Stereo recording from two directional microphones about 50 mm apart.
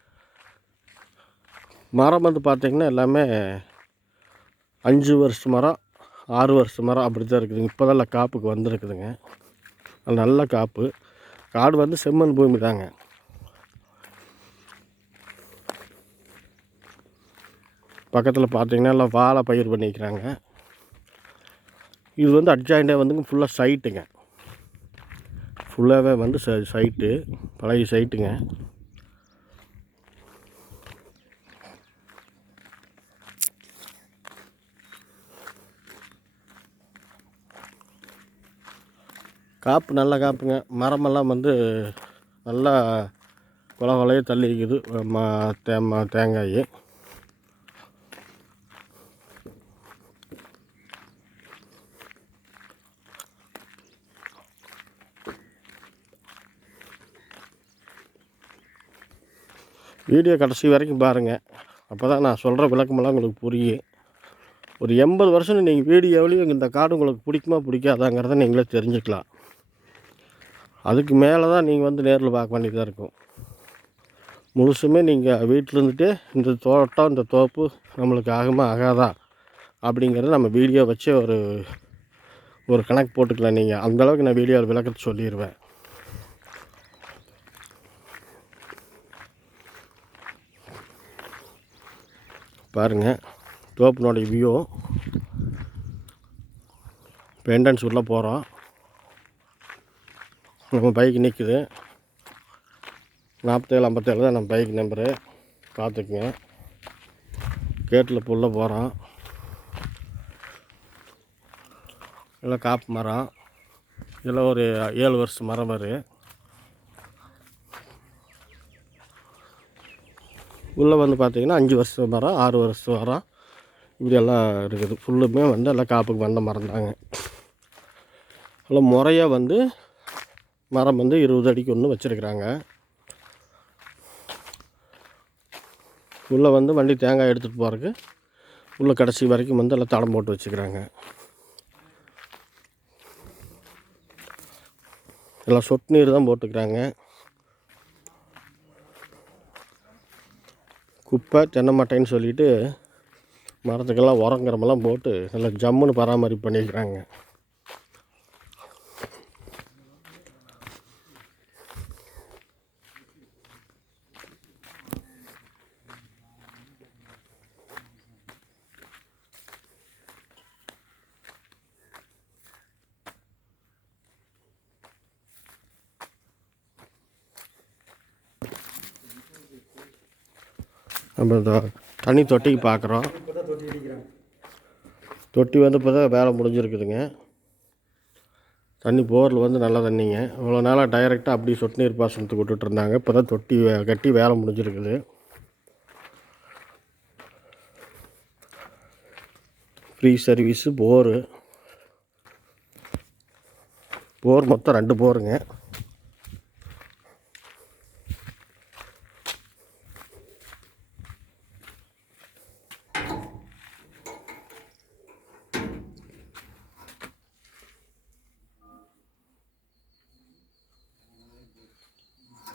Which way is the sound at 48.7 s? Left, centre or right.
Right.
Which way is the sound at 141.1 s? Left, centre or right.
Right.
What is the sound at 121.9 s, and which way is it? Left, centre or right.
Speech, right.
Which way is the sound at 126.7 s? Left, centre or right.
Left.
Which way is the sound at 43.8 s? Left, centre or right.
Right.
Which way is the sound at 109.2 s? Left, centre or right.
Right.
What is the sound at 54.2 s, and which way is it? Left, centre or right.
Biting, right.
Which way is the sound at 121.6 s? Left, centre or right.
Right.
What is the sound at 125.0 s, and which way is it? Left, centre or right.
Speech, left.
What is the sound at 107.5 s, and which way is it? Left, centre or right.
Speech, right.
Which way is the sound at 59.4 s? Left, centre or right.
Centre.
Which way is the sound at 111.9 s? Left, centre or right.
Centre.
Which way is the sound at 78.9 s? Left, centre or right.
Right.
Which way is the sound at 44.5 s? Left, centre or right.
Right.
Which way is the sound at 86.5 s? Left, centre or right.
Centre.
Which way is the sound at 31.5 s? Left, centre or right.
Right.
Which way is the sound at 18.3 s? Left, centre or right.
Right.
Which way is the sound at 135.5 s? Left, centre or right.
Right.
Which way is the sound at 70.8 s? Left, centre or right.
Centre.